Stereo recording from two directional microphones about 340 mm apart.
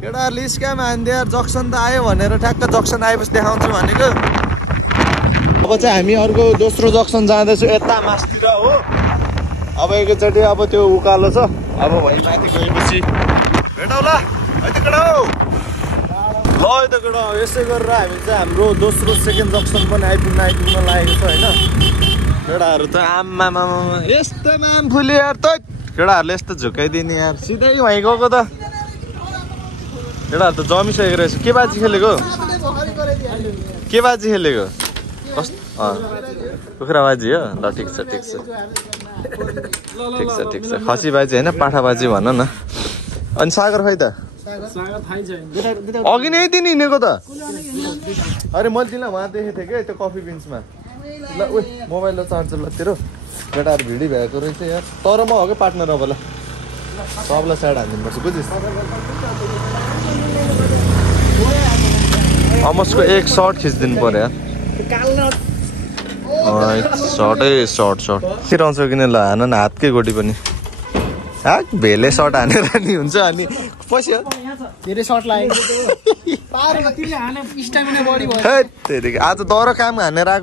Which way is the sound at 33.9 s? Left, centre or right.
Centre.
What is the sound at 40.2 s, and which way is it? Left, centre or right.
Speech, centre.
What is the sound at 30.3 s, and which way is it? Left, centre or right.
Speech, centre.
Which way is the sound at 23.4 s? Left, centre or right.
Centre.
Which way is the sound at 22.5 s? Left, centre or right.
Centre.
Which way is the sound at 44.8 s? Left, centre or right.
Centre.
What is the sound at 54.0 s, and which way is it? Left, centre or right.
Speech, centre.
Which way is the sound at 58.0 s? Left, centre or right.
Centre.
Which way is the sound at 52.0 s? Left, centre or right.
Centre.